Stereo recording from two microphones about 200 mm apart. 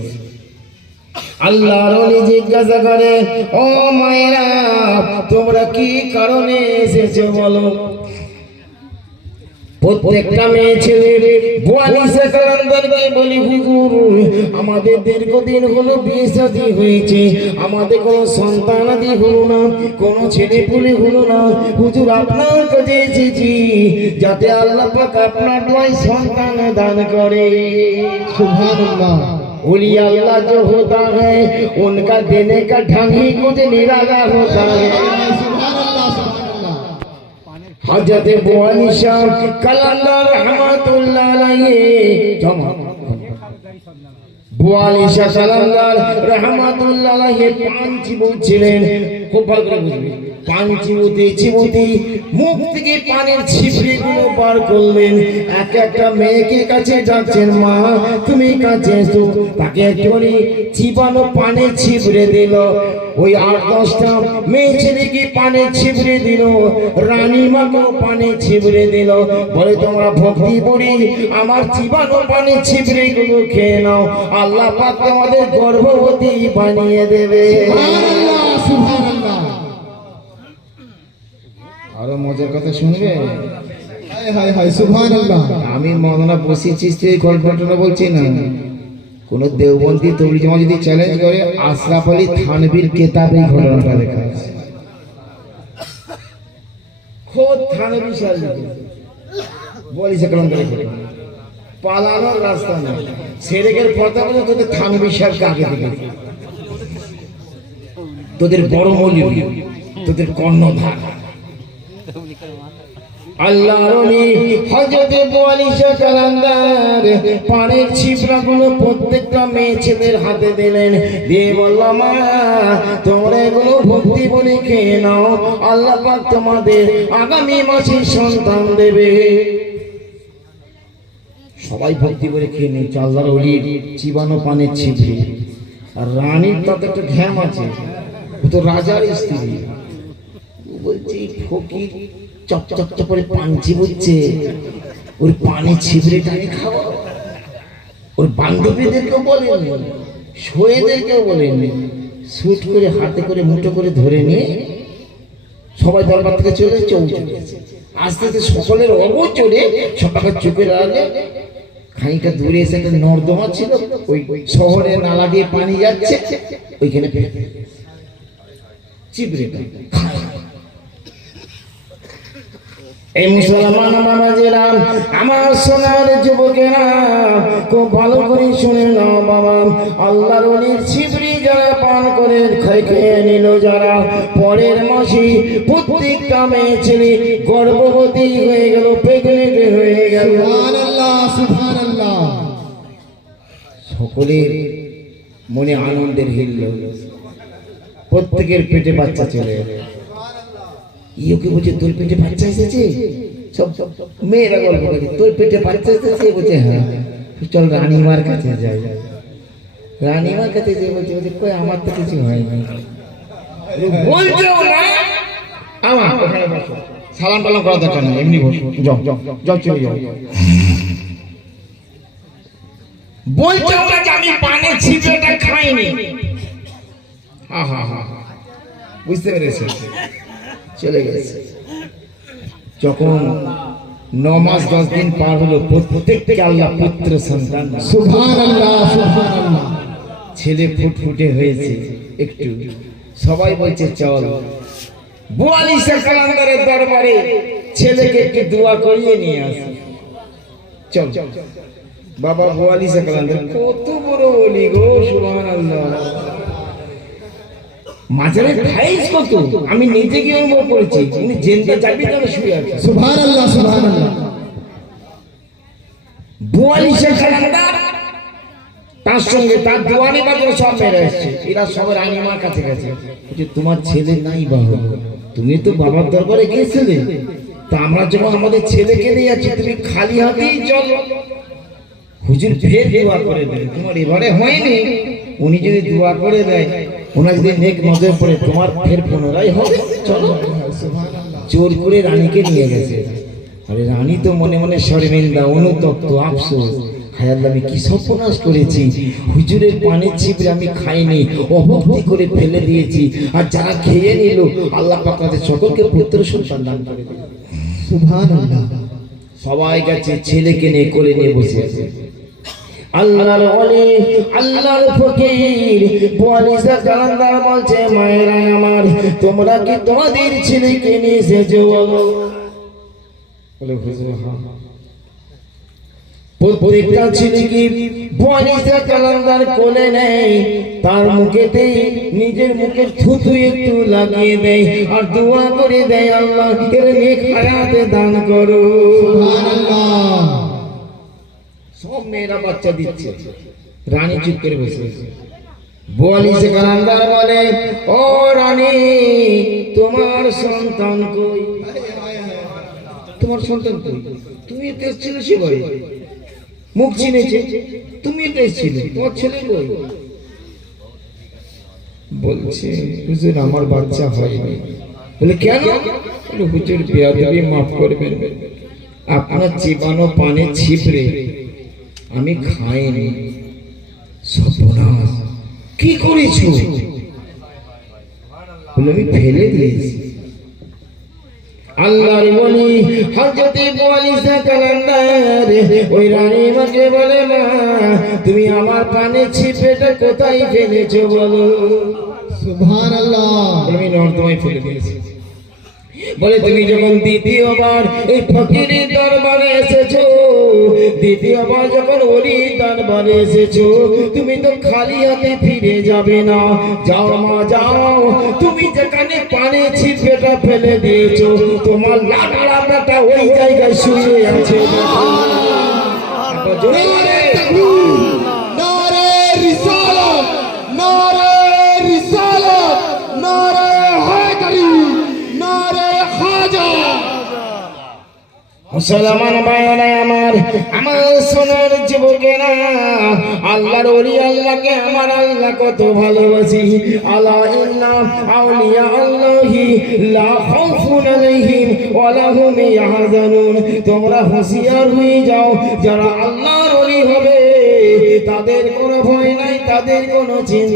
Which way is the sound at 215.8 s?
55° right (ahead or behind).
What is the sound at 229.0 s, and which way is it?
A man's voice, 60° right (ahead or behind).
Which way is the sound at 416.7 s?
60° right (ahead or behind).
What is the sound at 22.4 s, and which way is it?
A man's voice, 60° right (ahead or behind).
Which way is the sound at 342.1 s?
60° right (ahead or behind).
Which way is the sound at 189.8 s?
60° right (ahead or behind).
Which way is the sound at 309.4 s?
60° right (ahead or behind).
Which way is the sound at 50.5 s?
65° right (ahead or behind).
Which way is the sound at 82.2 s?
60° right (ahead or behind).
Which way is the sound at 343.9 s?
60° right (ahead or behind).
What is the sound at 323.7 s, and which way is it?
A man's voice, 60° right (ahead or behind).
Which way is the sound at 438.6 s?
55° right (ahead or behind).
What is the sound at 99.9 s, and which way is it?
A man's voice, 60° right (ahead or behind).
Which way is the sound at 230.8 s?
60° right (ahead or behind).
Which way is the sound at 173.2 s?
60° right (ahead or behind).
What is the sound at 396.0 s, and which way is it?
A man's voice, 60° right (ahead or behind).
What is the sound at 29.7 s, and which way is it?
A man's voice, 55° right (ahead or behind).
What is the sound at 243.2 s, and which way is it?
A man's voice, 60° right (ahead or behind).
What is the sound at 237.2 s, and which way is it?
A man's voice, 60° right (ahead or behind).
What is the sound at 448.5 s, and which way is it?
Speech, 55° right (ahead or behind).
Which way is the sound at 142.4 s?
60° right (ahead or behind).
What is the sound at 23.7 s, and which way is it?
A man's voice, 60° right (ahead or behind).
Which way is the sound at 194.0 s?
60° right (ahead or behind).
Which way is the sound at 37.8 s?
60° right (ahead or behind).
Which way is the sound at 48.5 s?
65° right (ahead or behind).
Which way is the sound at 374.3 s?
60° right (ahead or behind).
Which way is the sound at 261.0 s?
65° right (ahead or behind).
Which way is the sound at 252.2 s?
55° right (ahead or behind).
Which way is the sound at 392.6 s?
60° right (ahead or behind).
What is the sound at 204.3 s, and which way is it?
A man's voice, 60° right (ahead or behind).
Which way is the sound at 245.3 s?
60° right (ahead or behind).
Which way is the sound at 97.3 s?
60° right (ahead or behind).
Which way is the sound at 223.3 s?
20° right (ahead or behind).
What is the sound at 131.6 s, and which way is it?
Music, 60° right (ahead or behind).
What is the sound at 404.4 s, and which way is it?
Music, 60° right (ahead or behind).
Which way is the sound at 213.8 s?
55° right (ahead or behind).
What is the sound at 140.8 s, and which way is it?
Music, 60° right (ahead or behind).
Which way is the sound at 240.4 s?
60° right (ahead or behind).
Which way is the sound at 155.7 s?
60° right (ahead or behind).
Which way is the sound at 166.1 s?
60° right (ahead or behind).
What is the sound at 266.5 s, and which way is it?
A woman's voice, 60° right (ahead or behind).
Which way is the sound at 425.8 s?
10° right (ahead or behind).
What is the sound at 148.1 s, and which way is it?
A man's voice, 60° right (ahead or behind).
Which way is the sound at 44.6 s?
55° right (ahead or behind).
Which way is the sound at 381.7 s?
60° right (ahead or behind).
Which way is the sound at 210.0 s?
60° right (ahead or behind).